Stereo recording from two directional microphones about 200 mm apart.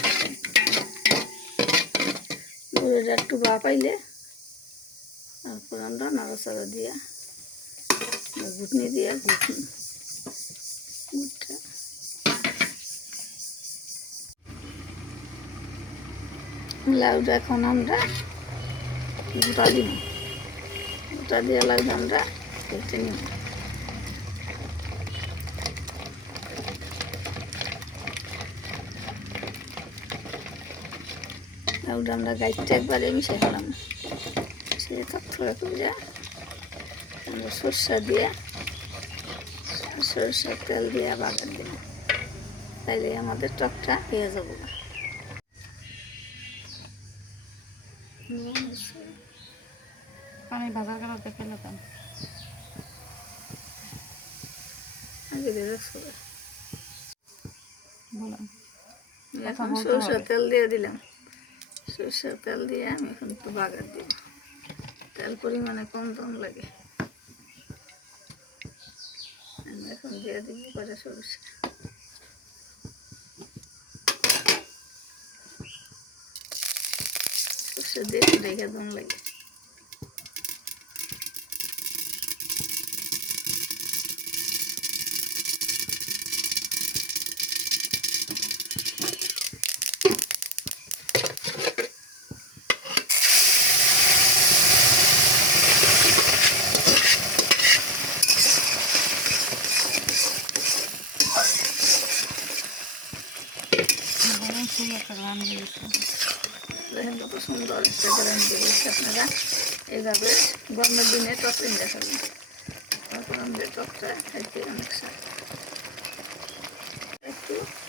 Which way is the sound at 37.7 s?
20° left (ahead or behind).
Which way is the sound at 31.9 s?
20° left (ahead or behind).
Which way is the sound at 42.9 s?
20° left (ahead or behind).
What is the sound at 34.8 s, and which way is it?
Speech, 20° left (ahead or behind).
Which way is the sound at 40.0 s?
20° left (ahead or behind).